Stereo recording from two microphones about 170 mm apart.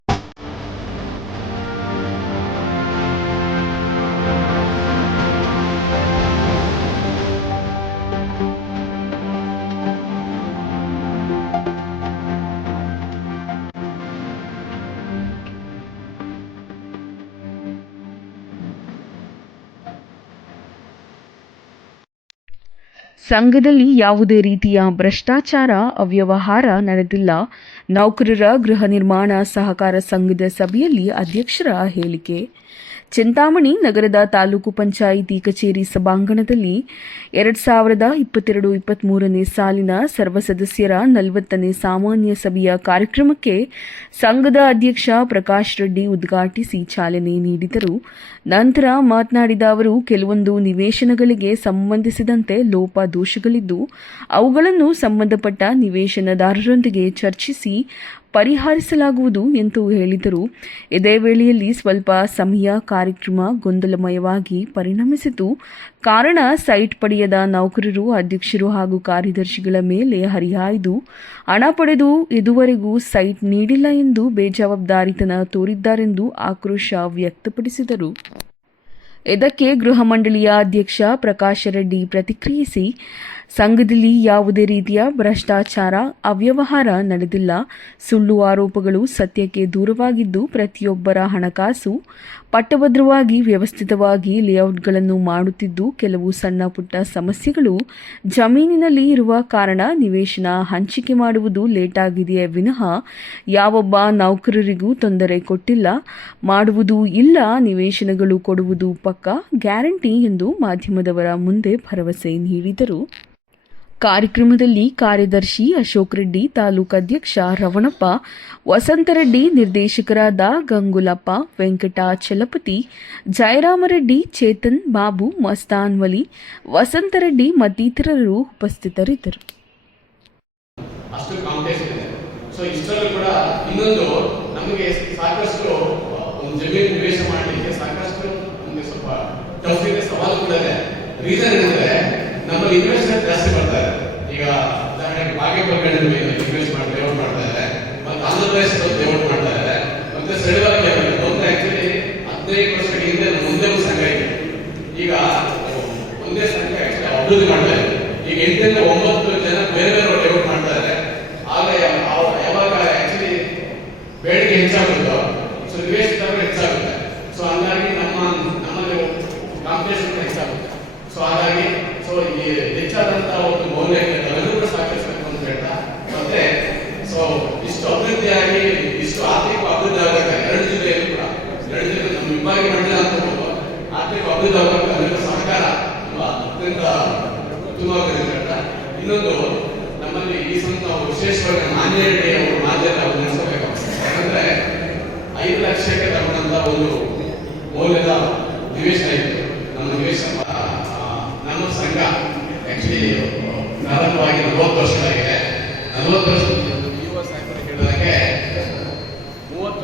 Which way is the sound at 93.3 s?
15° left (ahead or behind).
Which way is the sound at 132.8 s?
Centre (ahead or behind).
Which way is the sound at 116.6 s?
20° left (ahead or behind).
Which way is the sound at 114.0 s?
25° left (ahead or behind).